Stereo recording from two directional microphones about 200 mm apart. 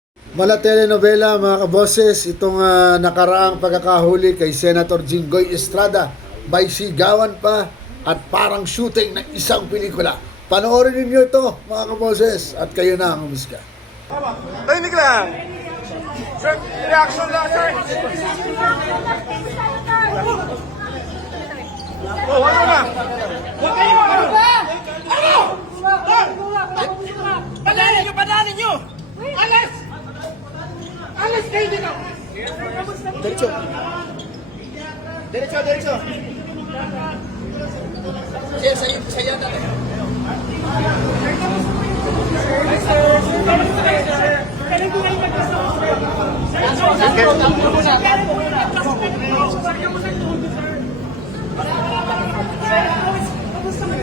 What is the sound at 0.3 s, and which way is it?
A man's voice, 15° right (ahead or behind).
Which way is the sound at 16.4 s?
5° right (ahead or behind).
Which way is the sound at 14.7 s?
15° right (ahead or behind).